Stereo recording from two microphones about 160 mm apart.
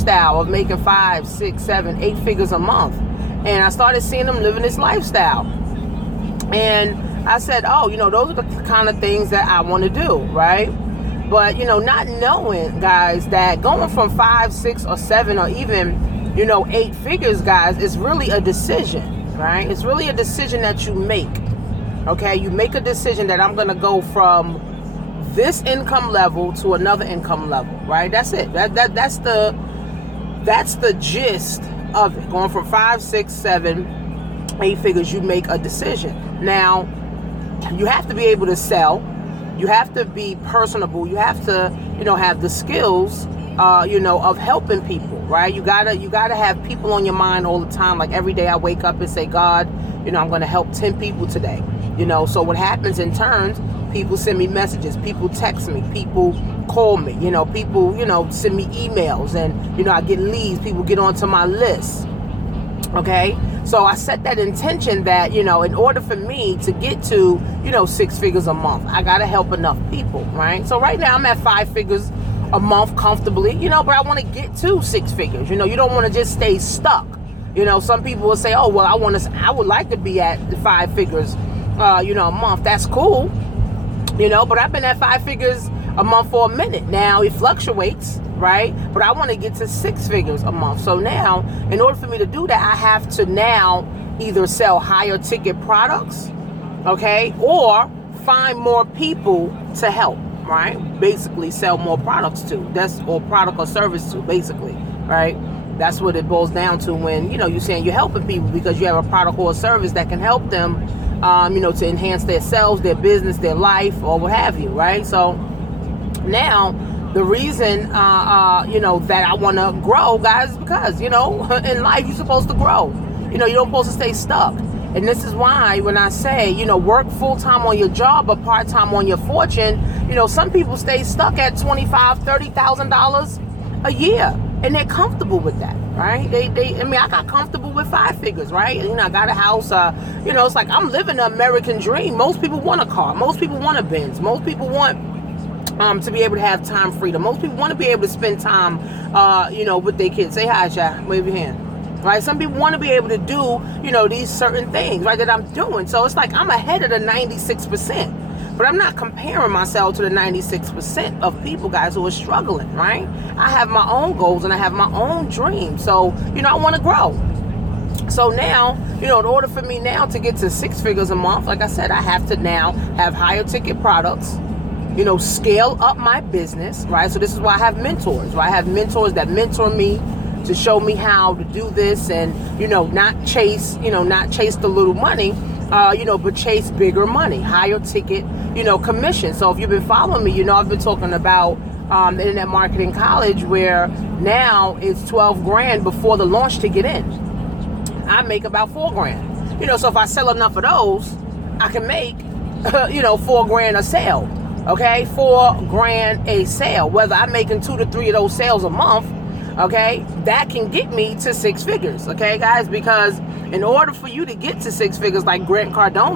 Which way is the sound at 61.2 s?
20° right (ahead or behind).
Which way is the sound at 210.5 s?
20° right (ahead or behind).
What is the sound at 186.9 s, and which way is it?
A woman's voice, 20° right (ahead or behind).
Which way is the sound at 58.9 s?
20° right (ahead or behind).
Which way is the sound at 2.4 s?
20° right (ahead or behind).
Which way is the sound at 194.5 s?
20° right (ahead or behind).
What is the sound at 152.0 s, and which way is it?
Speech, 15° right (ahead or behind).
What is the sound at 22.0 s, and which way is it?
Speech, 20° right (ahead or behind).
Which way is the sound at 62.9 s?
20° right (ahead or behind).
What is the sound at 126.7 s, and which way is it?
Speech, 20° right (ahead or behind).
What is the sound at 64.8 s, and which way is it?
Speech, 20° right (ahead or behind).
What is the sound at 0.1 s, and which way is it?
Speech, 20° right (ahead or behind).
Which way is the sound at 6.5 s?
20° right (ahead or behind).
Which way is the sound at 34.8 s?
15° right (ahead or behind).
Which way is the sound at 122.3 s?
20° right (ahead or behind).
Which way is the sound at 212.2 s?
15° right (ahead or behind).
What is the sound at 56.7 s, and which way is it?
Speech, 20° right (ahead or behind).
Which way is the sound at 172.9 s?
20° right (ahead or behind).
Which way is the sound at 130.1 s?
20° right (ahead or behind).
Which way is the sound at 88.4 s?
20° right (ahead or behind).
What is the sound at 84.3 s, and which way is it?
Speech, 20° right (ahead or behind).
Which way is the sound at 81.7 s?
20° right (ahead or behind).